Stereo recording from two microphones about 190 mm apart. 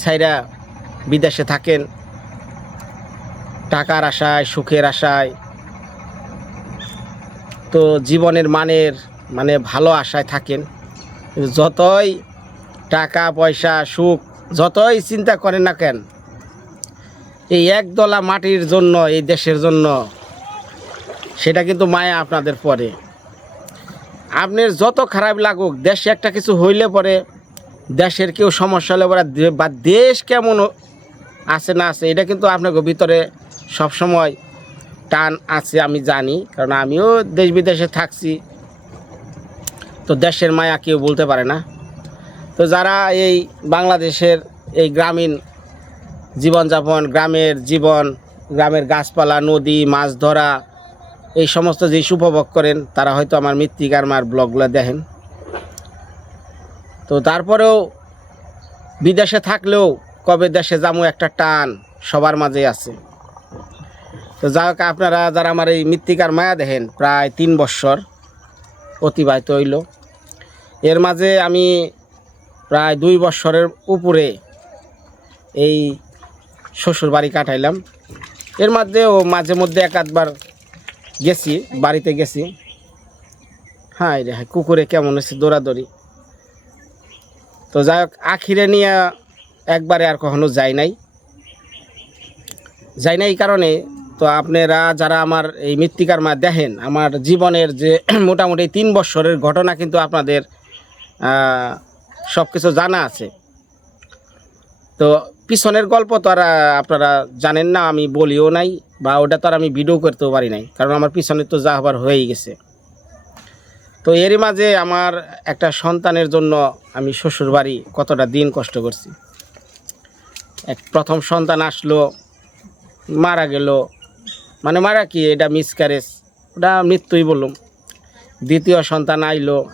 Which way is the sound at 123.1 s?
5° right (ahead or behind).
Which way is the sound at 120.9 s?
5° right (ahead or behind).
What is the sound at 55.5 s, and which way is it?
Vehicle, 30° left (ahead or behind).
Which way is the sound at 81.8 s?
10° right (ahead or behind).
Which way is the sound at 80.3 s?
60° right (ahead or behind).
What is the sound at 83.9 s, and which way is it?
Speech, 10° right (ahead or behind).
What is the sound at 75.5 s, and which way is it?
Speech, 10° right (ahead or behind).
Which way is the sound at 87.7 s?
5° right (ahead or behind).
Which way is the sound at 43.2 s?
5° right (ahead or behind).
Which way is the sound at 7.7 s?
5° right (ahead or behind).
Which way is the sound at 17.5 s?
5° right (ahead or behind).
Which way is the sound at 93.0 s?
5° right (ahead or behind).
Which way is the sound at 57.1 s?
5° right (ahead or behind).